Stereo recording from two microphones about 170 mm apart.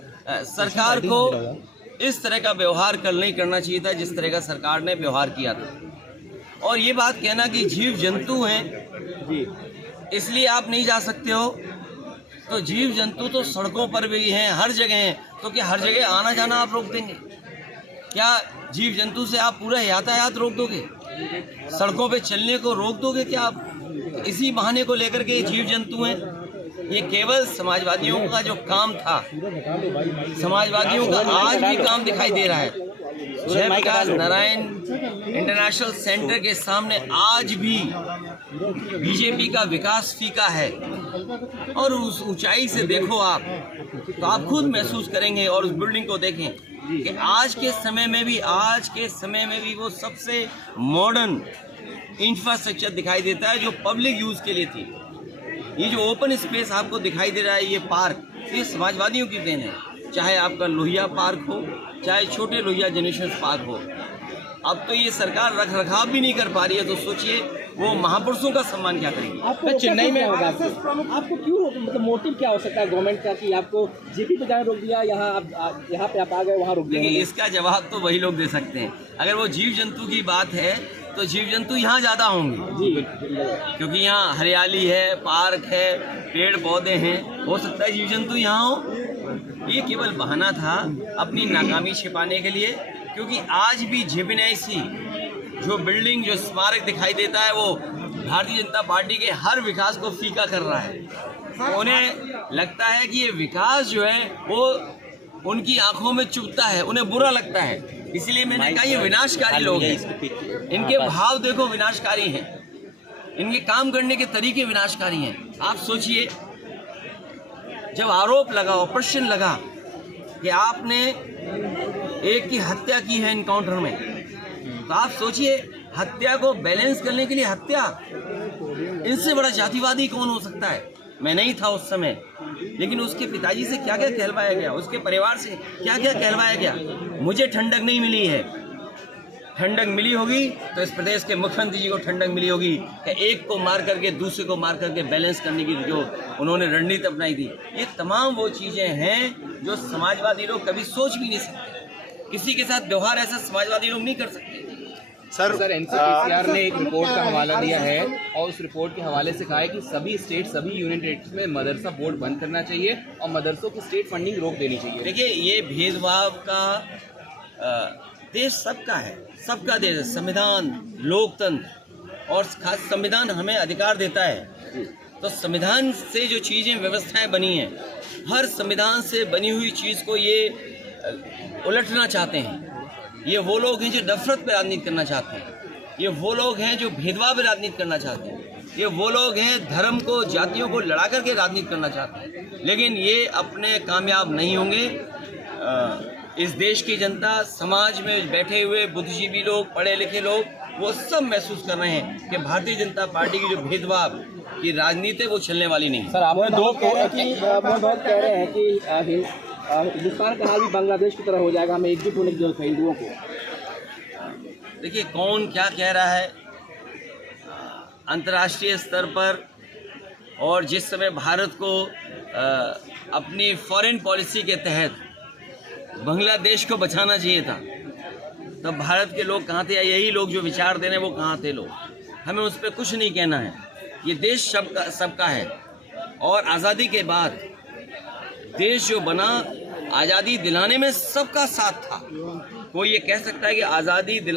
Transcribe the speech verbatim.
सरकार को इस तरह का व्यवहार कल नहीं करना चाहिए था जिस तरह का सरकार ने व्यवहार किया था। और ये बात कहना कि जीव जंतु हैं इसलिए आप नहीं जा सकते हो, तो जीव जंतु तो सड़कों पर भी हैं, हर जगह हैं, तो क्या हर जगह आना जाना आप रोक देंगे? क्या जीव जंतु से आप पूरा यातायात रोक दोगे? सड़कों पे चलने को रोक दोगे क्या आप? इसी बहाने को लेकर के जीव जंतु हैं। ये केवल समाजवादियों का जो काम था, समाजवादियों का आज भी काम दिखाई दे रहा है। जयप्रकाश नारायण इंटरनेशनल सेंटर के सामने आज भी बीजेपी का विकास फीका है, और उस ऊंचाई से देखो आप तो आप खुद महसूस करेंगे, और उस बिल्डिंग को देखें कि आज के समय में भी आज के समय में भी वो सबसे मॉडर्न इंफ्रास्ट्रक्चर दिखाई देता है जो पब्लिक यूज़ के लिए थी। ये जो ओपन स्पेस आपको दिखाई दे रहा है, ये पार्क, ये समाजवादियों की देन है। चाहे आपका लोहिया पार्क हो, चाहे छोटे लोहिया जनरेशन पार्क हो। अब तो ये सरकार रख रखाव भी नहीं कर पा रही है, तो सोचिए वो महापुरुषों का सम्मान क्या करेगी। आपको चेन्नई में होगा, आपको क्यों, मतलब मोटिव क्या हो सकता है गवर्नमेंट का कि आपको जीपी पे जाने रोक दिया, यहाँ आप यहाँ पे आप आ गए वहाँ रोक दिया? देखिए, इसका जवाब तो वही लोग दे सकते हैं। अगर वो जीव जंतु की बात है तो जीव जंतु यहाँ ज़्यादा होंगे, क्योंकि यहाँ हरियाली है, पार्क है, पेड़ पौधे हैं, हो सकता है जीव जंतु यहाँ हो। ये केवल बहाना था अपनी नाकामी छिपाने के लिए, क्योंकि आज भी जेपीएनआईसी जो बिल्डिंग, जो स्मारक दिखाई देता है, वो भारतीय जनता पार्टी के हर विकास को फीका कर रहा है। उन्हें लगता है कि ये विकास जो है वो उनकी आंखों में चुभता है, उन्हें बुरा लगता है। इसलिए मैंने कहा ये विनाशकारी लोग हैं, इनके भाव देखो विनाशकारी हैं, इनके काम करने के तरीके विनाशकारी हैं। आप सोचिए, जब आरोप लगा, ऑपरेशन लगा कि आपने एक की हत्या की है इनकाउंटर में, तो आप सोचिए हत्या को बैलेंस करने के लिए हत्या, इनसे बड़ा जातिवादी कौन हो सकता है? मैं नहीं था उस समय, लेकिन उसके पिताजी से क्या क्या कहलवाया गया, उसके परिवार से क्या क्या कहलवाया गया। मुझे ठंडक नहीं मिली है। ठंडक मिली होगी तो इस प्रदेश के मुख्यमंत्री जी को ठंडक मिली होगी कि एक को मार करके दूसरे को मार करके बैलेंस करने की जो उन्होंने रणनीति अपनाई थी। ये तमाम वो चीज़ें हैं जो समाजवादी लोग कभी सोच भी नहीं सकते। किसी के साथ व्यवहार ऐसा समाजवादी लोग नहीं कर सकते। सर सर एनसीपीसीआर ने एक रिपोर्ट का हवाला दिया है, और उस रिपोर्ट के हवाले से कहा है कि सभी स्टेट, सभी यूनियन टेरिटरीज में मदरसा बोर्ड बंद करना चाहिए और मदरसों की स्टेट फंडिंग रोक देनी चाहिए। देखिए, ये भेदभाव का देश सबका है, सबका देश है। संविधान, लोकतंत्र, और खास संविधान हमें अधिकार देता है, तो संविधान से जो चीज़ें व्यवस्थाएं बनी हैं, हर संविधान से बनी हुई चीज़ को ये उलटना चाहते हैं। ये वो लोग हैं जो नफरत पर राजनीति करना चाहते हैं, ये वो लोग हैं जो भेदभाव पर राजनीति करना चाहते हैं, ये वो लोग हैं धर्म को, जातियों को लड़ा करके राजनीति करना चाहते हैं। लेकिन ये अपने कामयाब नहीं होंगे। इस देश की जनता, समाज में बैठे हुए बुद्धिजीवी लोग, पढ़े लिखे लोग, वो सब महसूस कर रहे हैं कि भारतीय जनता पार्टी की जो भेदभाव की राजनीति वो चलने वाली नहीं। सर, आप दो कह रहे हैं कि हिंदुस्तान का हाल भी बांग्लादेश की तरह हो जाएगा, हमें एकजुट होने की जरूरत है हिंदुओं को। देखिए, कौन क्या कह रहा है अंतर्राष्ट्रीय स्तर पर, और जिस समय भारत को आ, अपनी फॉरेन पॉलिसी के तहत बांग्लादेश को बचाना चाहिए था, तब भारत के लोग कहाँ थे, या यही लोग जो विचार दे रहे हैं वो कहाँ थे लोग? हमें उस पर कुछ नहीं कहना है। ये देश सबका सबका है, और आज़ादी के बाद देश जो बना, आज़ादी दिलाने में सबका साथ था। कोई ये कह सकता है कि आज़ादी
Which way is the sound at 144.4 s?
35° right (ahead or behind).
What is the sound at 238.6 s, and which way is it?
A man's voice, 35° right (ahead or behind).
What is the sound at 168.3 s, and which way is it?
Speech, 10° right (ahead or behind).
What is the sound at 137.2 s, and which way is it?
A man's voice, 35° right (ahead or behind).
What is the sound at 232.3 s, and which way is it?
A man's voice, 30° right (ahead or behind).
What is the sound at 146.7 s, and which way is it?
A man's voice, 35° right (ahead or behind).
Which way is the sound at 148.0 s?
10° right (ahead or behind).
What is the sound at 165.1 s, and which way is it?
Speech, 10° right (ahead or behind).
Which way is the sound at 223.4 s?
35° right (ahead or behind).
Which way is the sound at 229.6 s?
30° right (ahead or behind).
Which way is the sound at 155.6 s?
20° left (ahead or behind).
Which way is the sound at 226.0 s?
40° right (ahead or behind).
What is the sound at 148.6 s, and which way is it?
A man's voice, 35° right (ahead or behind).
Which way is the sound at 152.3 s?
10° right (ahead or behind).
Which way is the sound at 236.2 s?
40° right (ahead or behind).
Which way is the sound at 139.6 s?
25° right (ahead or behind).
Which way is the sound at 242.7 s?
10° right (ahead or behind).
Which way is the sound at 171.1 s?
10° right (ahead or behind).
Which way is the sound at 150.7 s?
30° right (ahead or behind).